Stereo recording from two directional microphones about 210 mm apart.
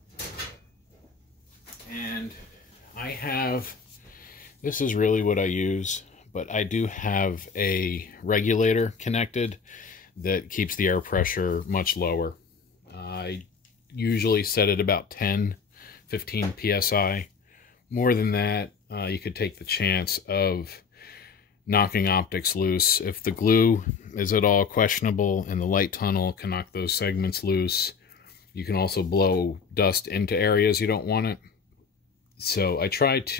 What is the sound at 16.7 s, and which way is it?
Speech, 45° left (ahead or behind).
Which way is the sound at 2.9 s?
45° left (ahead or behind).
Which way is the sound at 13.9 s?
50° left (ahead or behind).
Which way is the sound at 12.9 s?
50° left (ahead or behind).